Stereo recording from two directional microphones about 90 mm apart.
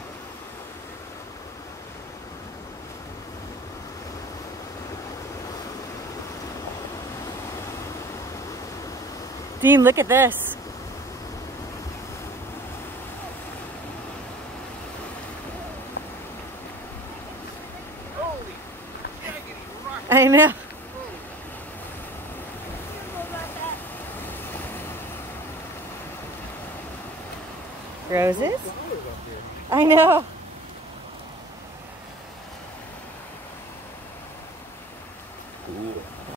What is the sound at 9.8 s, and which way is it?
Speech, 25° right (ahead or behind).